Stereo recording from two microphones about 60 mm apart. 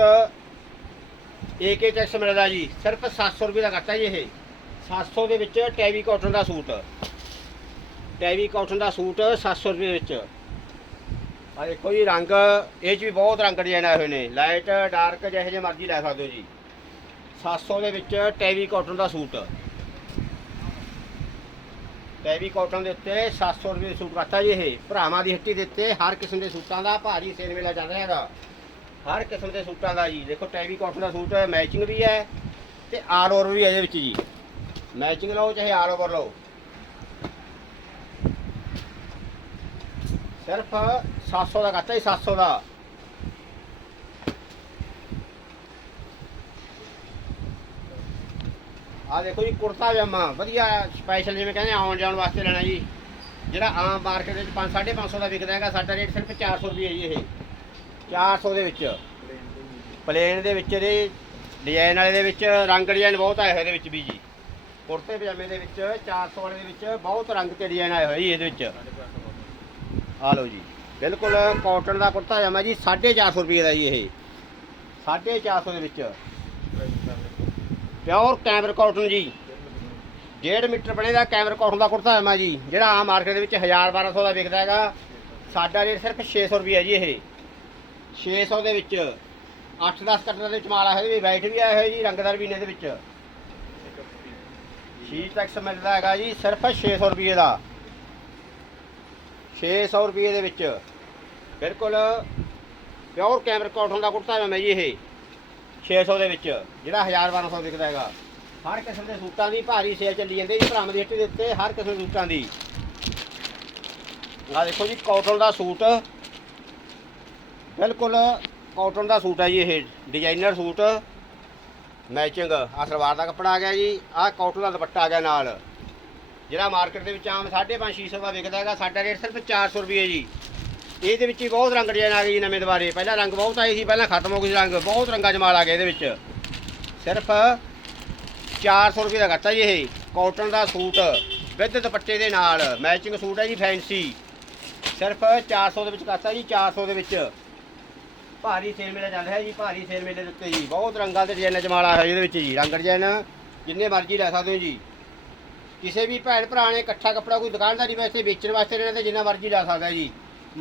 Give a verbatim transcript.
ਏਕੇ tax ਮਿਲਦਾ ਜੀ ਸਿਰਫ ਸੱਤ ਸੌ ਰੁਪਏ ਦਾ ਕਰਤਾ ਜੀ। ਇਹ ਸੱਤ ਸੌ ਦੇ ਵਿੱਚ ਟੈਵੀ ਕਾਟਨ ਦਾ ਸੂਟ, ਟੈਵੀ ਕਾਟਨ ਦਾ ਸੂਟ ਸੱਤ ਸੌ ਰੁਪਏ ਵਿੱਚ। ਆ ਦੇਖੋ ਜੀ ਰੰਗ, ਇਹ 'ਚ ਵੀ ਬਹੁਤ ਰੰਗ ਡਿਜ਼ਾਈਨ ਆਏ ਹੋਏ ਨੇ, ਲਾਈਟ ਡਾਰਕ ਜਿਹੇ ਜਿਹੇ ਮਰਜ਼ੀ ਲੈ ਸਕਦੇ ਹੋ ਜੀ। ਸੱਤ ਸੌ ਦੇ ਵਿੱਚ ਟੈਵੀ ਕਾਟਨ ਦਾ ਸੂਟ, ਟੈਵੀ ਕਾਟਨ ਦੇ ਉੱਤੇ ਸੱਤ ਸੌ ਰੁਪਏ ਸੂਟ ਕਰਤਾ ਜੀ। ਇਹ ਭਰਾਵਾਂ ਦੀ ਹੱਟੀ ਦੇ ਉੱਤੇ ਹਰ ਕਿਸਮ ਦੇ ਸੂਟਾਂ ਦਾ ਭਾਰੀ ਸੇਲ ਮੇਲਾ ਚੱਲ ਰਿਹਾ ਹੈਗਾ, ਹਰ ਕਿਸਮ ਦੇ ਸੂਟਾਂ ਦਾ ਜੀ। ਦੇਖੋ ਟੈਵੀ ਕਾਟਨ ਦਾ ਸੂਟ ਮੈਚਿੰਗ ਵੀ ਹੈ ਤੇ ਆਲ ਓਵਰ ਵੀ ਹੈ ਇਹਦੇ ਵਿੱਚ ਜੀ। ਮੈਚਿੰਗ ਲਓ ਚਾਹੇ ਆਲ ਓਵਰ ਲਓ, ਸਿਰਫ ਸੱਤ ਸੌ ਦਾ ਕਰਤਾ ਜੀ, ਸੱਤ ਸੌ ਦਾ। ਆ ਦੇਖੋ ਜੀ ਕੁੜਤਾ ਪਜਾਮਾ ਵਧੀਆ ਸਪੈਸ਼ਲ, ਜਿਵੇਂ ਕਹਿੰਦੇ ਆਉਣ ਜਾਣ ਵਾਸਤੇ ਲੈਣਾ ਜੀ। ਜਿਹੜਾ ਆਮ ਮਾਰਕੀਟ ਵਿੱਚ ਪੰਜ ਸਾਢੇ ਪੰਜ ਸੌ ਦਾ ਵਿਕਦਾ ਹੈਗਾ, ਸਾਡਾ ਰੇਟ ਸਿਰਫ ਚਾਰ ਸੌ ਰੁਪਏ ਜੀ। ਇਹ ਚਾਰ ਸੌ ਦੇ ਵਿੱਚ ਪਲੇਨ ਦੇ ਵਿੱਚ, ਇਹਦੇ ਡਿਜ਼ਾਈਨ ਵਾਲੇ ਦੇ ਵਿੱਚ ਰੰਗ ਡਿਜ਼ਾਈਨ ਬਹੁਤ ਆਏ ਹੋਏ ਇਹਦੇ ਵਿੱਚ ਵੀ ਜੀ। ਕੁੜਤੇ ਪਜਾਮੇ ਦੇ ਵਿੱਚ ਚਾਰ ਸੌ ਵਾਲੇ ਦੇ ਵਿੱਚ ਬਹੁਤ ਰੰਗ ਤੇ ਡਿਜ਼ਾਈਨ ਆਏ ਹੋਏ ਜੀ ਇਹਦੇ ਵਿੱਚ। ਆ ਲਓ ਜੀ ਬਿਲਕੁਲ ਕਾਟਨ ਦਾ ਕੁੜਤਾ ਪਜਾਮਾ ਜੀ, ਸਾਢੇ ਚਾਰ ਸੌ ਰੁਪਏ ਦਾ ਜੀ। ਇਹ ਸਾਢੇ ਚਾਰ ਸੌ ਦੇ ਵਿੱਚ ਪਿਓਰ ਕੈਮਰ ਕਾਟਨ ਜੀ, ਡੇਢ ਮੀਟਰ ਬਣੇ ਦਾ ਕੈਮਰ ਕਾਟਨ ਦਾ ਕੁੜਤਾ ਪਜਾਮਾ ਜੀ। ਜਿਹੜਾ ਆਮ ਮਾਰਕੀਟ ਦੇ ਵਿੱਚ ਹਜ਼ਾਰ ਬਾਰਾਂ ਸੌ ਦਾ ਵਿਕਦਾ ਹੈਗਾ, ਸਾਡਾ ਰੇਟ ਸਿਰਫ ਛੇ ਸੌ ਰੁਪਏ ਜੀ। ਇਹ ਛੇ ਸੌ ਦੇ ਵਿੱਚ ਅੱਠ ਦਸ ਕੱਟਾਂ ਦੇ ਵਿੱਚ ਮਾਲ ਆਇਆ ਹੋਇਆ, ਵਾਈਟ ਵੀ ਆਇਆ ਹੋਇਆ ਜੀ, ਰੰਗਦਾਰ ਵੀ ਨੇ ਇਹਦੇ ਵਿੱਚ। ਸ਼ੀਟ ਟੈਕਸ ਮਿਲਦਾ ਹੈਗਾ ਜੀ ਸਿਰਫ ਛੇ ਸੌ ਰੁਪਏ ਦਾ, ਛੇ ਸੌ ਰੁਪਏ ਦੇ ਵਿੱਚ ਬਿਲਕੁਲ ਪਿਓਰ ਕੈਮਰ ਕਾਟਨ ਦਾ ਕੁੜਤਾ ਪਜਾਮਾ ਜੀ। ਇਹ ਛੇ ਸੌ ਦੇ ਵਿੱਚ, ਜਿਹੜਾ ਹਜ਼ਾਰ ਬਾਰਾਂ ਸੌ ਵਿਕਦਾ ਹੈਗਾ। ਹਰ ਕਿਸਮ ਦੇ ਸੂਟਾਂ ਦੀ ਭਾਰੀ ਸੇਲ ਚੱਲੀ ਜਾਂਦੀ ਜੀ ਭਰਾਵਾਂ ਦੀ ਹੱਟੀ ਦੇ ਉੱਤੇ, ਹਰ ਕਿਸਮ ਦੇ ਸੂਟਾਂ ਦੀ। ਆ ਦੇਖੋ ਜੀ ਕਾਟਨ ਦਾ ਸੂਟ, ਬਿਲਕੁਲ ਕਾਟਨ ਦਾ ਸੂਟ ਹੈ ਜੀ। ਇਹ ਡਿਜ਼ਾਈਨਰ ਸੂਟ ਮੈਚਿੰਗ, ਆ ਸਲਵਾਰ ਦਾ ਕੱਪੜਾ ਆ ਗਿਆ ਜੀ, ਆਹ ਕਾਟਨ ਦਾ ਦੁਪੱਟਾ ਆ ਗਿਆ ਨਾਲ। ਜਿਹੜਾ ਮਾਰਕੀਟ ਦੇ ਵਿੱਚ ਆਮ ਸਾਢੇ ਪੰਜ ਛੇ ਸੌ ਦਾ ਵਿਕਦਾ ਹੈਗਾ, ਸਾਡਾ ਰੇਟ ਸਿਰਫ ਚਾਰ ਸੌ ਰੁਪਏ ਜੀ। ਇਹਦੇ ਵਿੱਚ ਵੀ ਬਹੁਤ ਰੰਗ ਡਿਜ਼ਾਈਨ ਆ ਗਏ ਜੀ ਨਵੇਂ ਦੁਬਾਰੇ। ਪਹਿਲਾਂ ਰੰਗ ਬਹੁਤ ਆਏ ਸੀ, ਪਹਿਲਾਂ ਖਤਮ ਹੋ ਗਏ ਰੰਗ, ਬਹੁਤ ਰੰਗਾਂ 'ਚ ਮਾਲ ਆ ਗਿਆ ਇਹਦੇ ਵਿੱਚ। ਸਿਰਫ ਚਾਰ ਸੌ ਰੁਪਏ ਦਾ ਕਰਤਾ ਜੀ। ਇਹ ਕਾਟਨ ਦਾ ਸੂਟ ਵਿਦ ਦੁਪੱਟੇ ਦੇ ਨਾਲ ਮੈਚਿੰਗ ਸੂਟ ਹੈ ਜੀ, ਫੈਂਸੀ। ਸਿਰਫ ਚਾਰ ਸੌ ਦੇ ਵਿੱਚ ਕਰਤਾ ਜੀ, ਚਾਰ ਸੌ ਦੇ ਵਿੱਚ। ਭਾਰੀ ਸੇਲ ਮੇਲਾ ਚੱਲ ਰਿਹਾ ਜੀ, ਭਾਰੀ ਸੇਲ ਮੇਲੇ ਦੇ ਉੱਤੇ ਜੀ ਬਹੁਤ ਰੰਗਾਂ ਦੇ ਡਿਜ਼ਾਈਨਾਂ 'ਚ ਮਾਲ ਆਇਆ ਇਹਦੇ ਵਿੱਚ ਜੀ। ਰੰਗ ਡਿਜ਼ਾਈਨ ਜਿੰਨੇ ਮਰਜ਼ੀ ਲੈ ਸਕਦੇ ਹੋ ਜੀ। ਕਿਸੇ ਵੀ ਭੈਣ ਭਰਾ ਨੇ ਇਕੱਠਾ ਕੱਪੜਾ ਕੋਈ ਦੁਕਾਨਦਾਰੀ ਵਾਸਤੇ ਵੇਚਣ ਵਾਸਤੇ ਲੈਣਾ ਤਾਂ ਜਿੰਨਾ ਮਰਜ਼ੀ ਲੈ ਸਕਦਾ ਜੀ।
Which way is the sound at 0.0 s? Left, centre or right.
Right.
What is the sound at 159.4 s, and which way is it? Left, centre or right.
A woman's voice, right.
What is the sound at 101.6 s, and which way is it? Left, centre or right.
Speech, right.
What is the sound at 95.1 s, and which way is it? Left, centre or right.
Speech, right.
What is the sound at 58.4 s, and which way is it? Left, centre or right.
Speech, right.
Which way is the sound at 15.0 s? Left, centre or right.
Right.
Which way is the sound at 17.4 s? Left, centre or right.
Centre.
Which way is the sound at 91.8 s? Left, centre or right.
Right.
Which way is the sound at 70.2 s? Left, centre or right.
Right.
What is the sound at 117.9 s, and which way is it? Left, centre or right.
Speech, right.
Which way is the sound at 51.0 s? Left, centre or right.
Right.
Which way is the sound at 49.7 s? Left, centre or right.
Right.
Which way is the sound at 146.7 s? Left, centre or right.
Right.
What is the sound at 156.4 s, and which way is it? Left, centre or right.
A woman's voice, right.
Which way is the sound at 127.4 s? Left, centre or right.
Right.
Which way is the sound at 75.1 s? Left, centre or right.
Right.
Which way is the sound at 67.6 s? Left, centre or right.
Right.